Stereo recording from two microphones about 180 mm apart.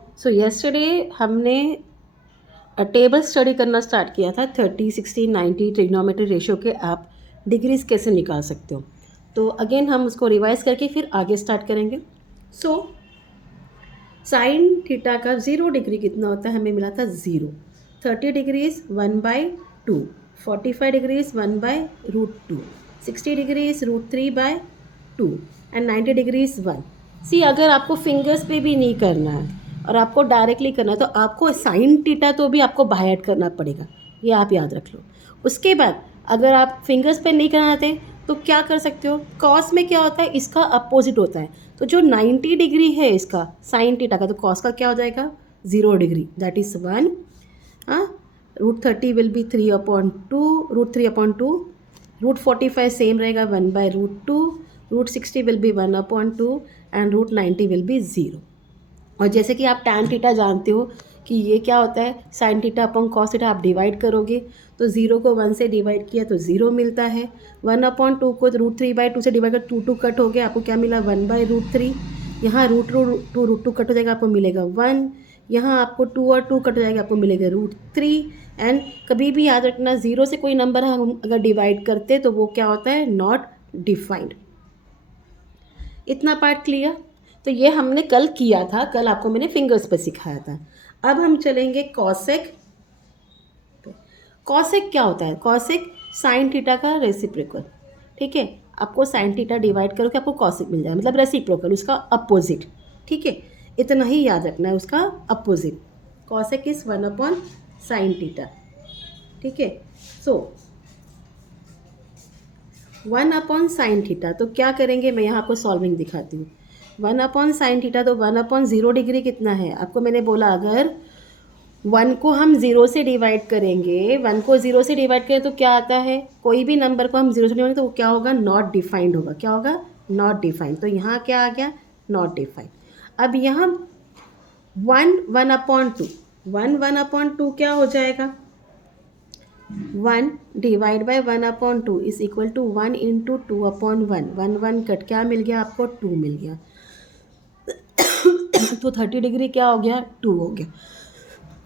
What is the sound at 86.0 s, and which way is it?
A woman's voice, 60° right (ahead or behind).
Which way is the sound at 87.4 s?
30° right (ahead or behind).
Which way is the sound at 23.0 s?
60° right (ahead or behind).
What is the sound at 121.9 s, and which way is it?
A woman's voice, 50° right (ahead or behind).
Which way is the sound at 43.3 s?
35° right (ahead or behind).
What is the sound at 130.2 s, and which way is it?
A woman's voice, 55° right (ahead or behind).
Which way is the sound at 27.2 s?
30° right (ahead or behind).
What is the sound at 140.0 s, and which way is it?
A woman's voice, 55° right (ahead or behind).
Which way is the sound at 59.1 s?
55° right (ahead or behind).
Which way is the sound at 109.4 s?
60° right (ahead or behind).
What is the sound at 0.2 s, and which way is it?
A woman's voice, 25° right (ahead or behind).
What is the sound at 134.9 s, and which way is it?
A woman's voice, 50° right (ahead or behind).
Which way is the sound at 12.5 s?
55° right (ahead or behind).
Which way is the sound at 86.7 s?
40° right (ahead or behind).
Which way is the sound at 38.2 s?
50° right (ahead or behind).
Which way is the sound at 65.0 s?
55° right (ahead or behind).